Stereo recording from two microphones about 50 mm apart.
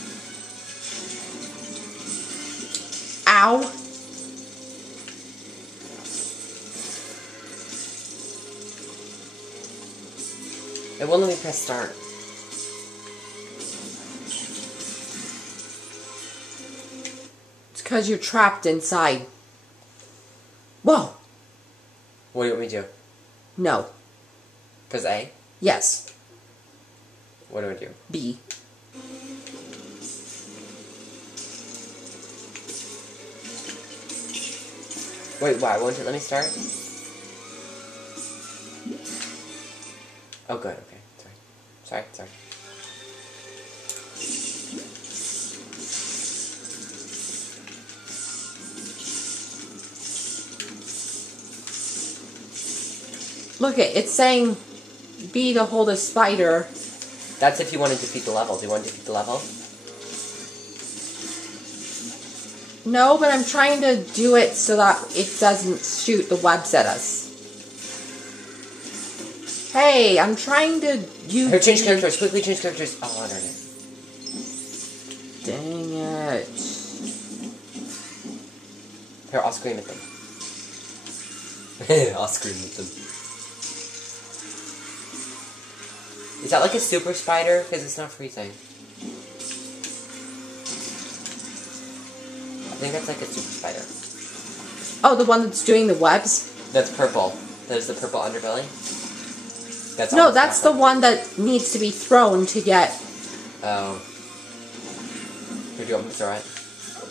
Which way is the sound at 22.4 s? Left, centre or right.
Left.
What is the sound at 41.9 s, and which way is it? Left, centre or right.
Speech, left.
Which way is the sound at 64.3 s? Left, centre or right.
Centre.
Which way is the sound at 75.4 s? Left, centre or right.
Centre.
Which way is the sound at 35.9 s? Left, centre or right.
Centre.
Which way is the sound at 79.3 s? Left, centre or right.
Left.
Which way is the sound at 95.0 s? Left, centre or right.
Centre.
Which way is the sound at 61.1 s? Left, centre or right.
Centre.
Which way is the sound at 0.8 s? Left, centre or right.
Centre.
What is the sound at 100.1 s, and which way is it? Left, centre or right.
Speech, centre.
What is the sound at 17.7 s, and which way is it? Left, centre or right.
A woman's voice, centre.